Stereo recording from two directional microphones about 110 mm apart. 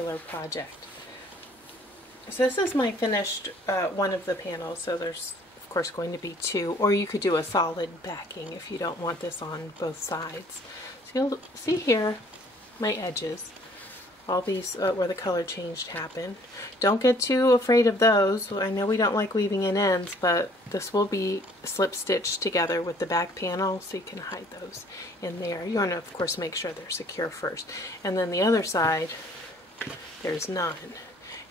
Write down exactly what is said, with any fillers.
project. So this is my finished uh, one of the panels, so there's of course going to be two, or you could do a solid backing if you don't want this on both sides. So you'll see here my edges, all these uh, where the color change happened. Don't get too afraid of those. I know we don't like weaving in ends, but this will be slip stitched together with the back panel, so you can hide those in there. You want to of course make sure they're secure first, and then the other side there's none.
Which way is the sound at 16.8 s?
25° left (ahead or behind).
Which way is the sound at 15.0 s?
35° left (ahead or behind).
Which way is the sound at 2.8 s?
30° left (ahead or behind).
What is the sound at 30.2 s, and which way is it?
Speech, 30° left (ahead or behind).